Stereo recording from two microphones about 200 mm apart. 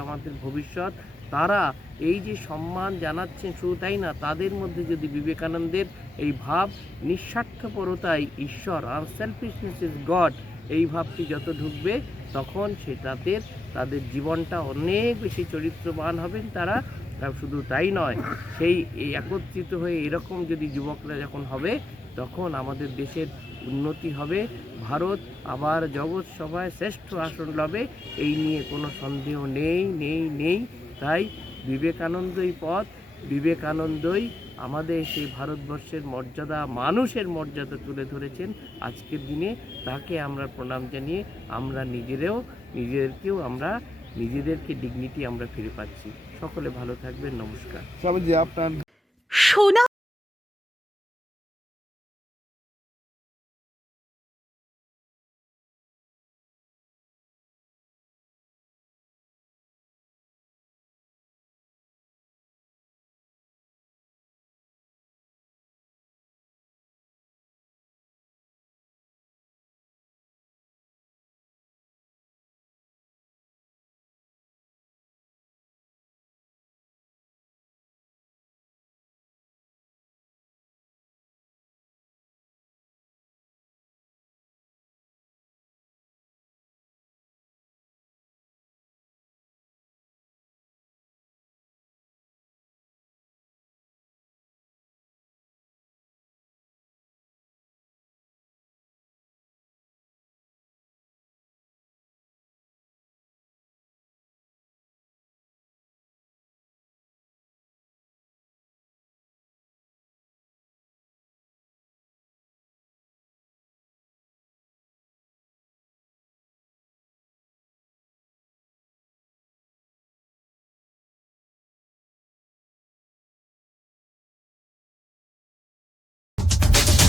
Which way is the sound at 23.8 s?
5° right (ahead or behind).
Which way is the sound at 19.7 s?
Centre (ahead or behind).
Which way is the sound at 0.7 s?
Centre (ahead or behind).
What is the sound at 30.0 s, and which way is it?
Speech, 40° left (ahead or behind).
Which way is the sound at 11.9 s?
5° right (ahead or behind).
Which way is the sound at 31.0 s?
Centre (ahead or behind).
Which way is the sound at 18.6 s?
40° left (ahead or behind).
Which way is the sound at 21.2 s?
5° right (ahead or behind).